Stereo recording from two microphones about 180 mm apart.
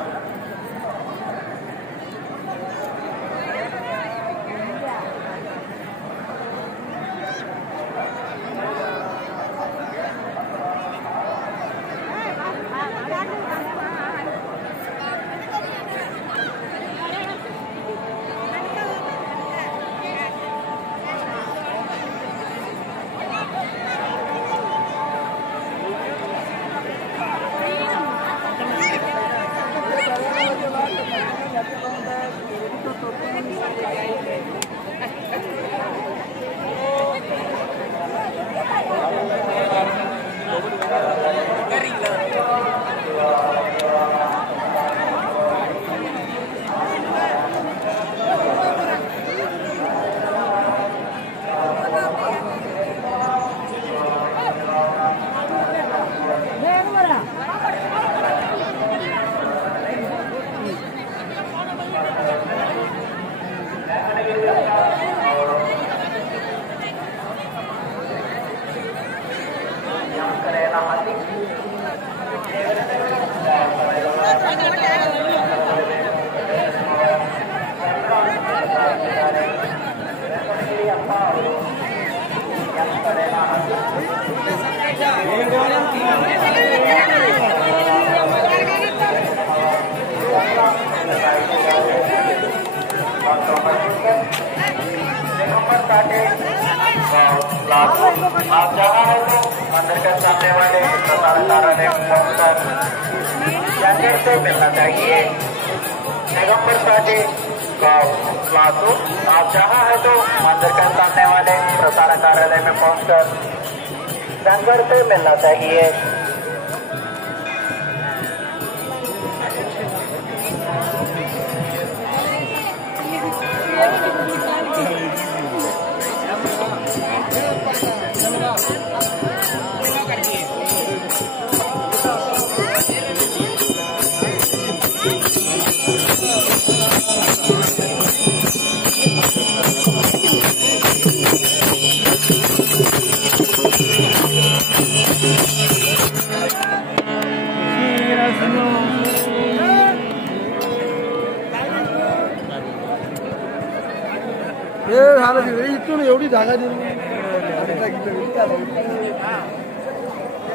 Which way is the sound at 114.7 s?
60° right (ahead or behind).